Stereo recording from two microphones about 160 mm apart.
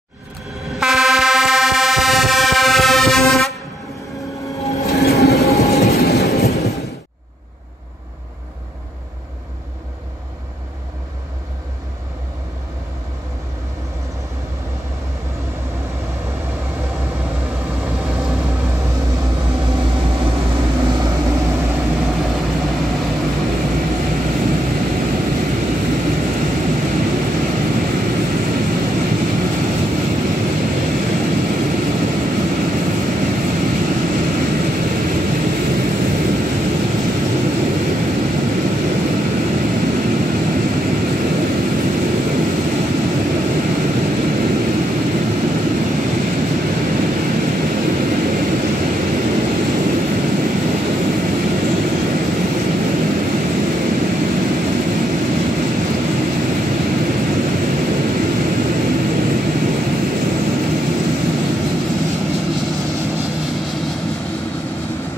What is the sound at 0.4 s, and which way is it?
Vehicle, centre (ahead or behind).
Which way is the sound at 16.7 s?
10° right (ahead or behind).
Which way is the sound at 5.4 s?
40° left (ahead or behind).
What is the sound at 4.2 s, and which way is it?
Vehicle, 20° left (ahead or behind).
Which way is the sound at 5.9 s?
80° left.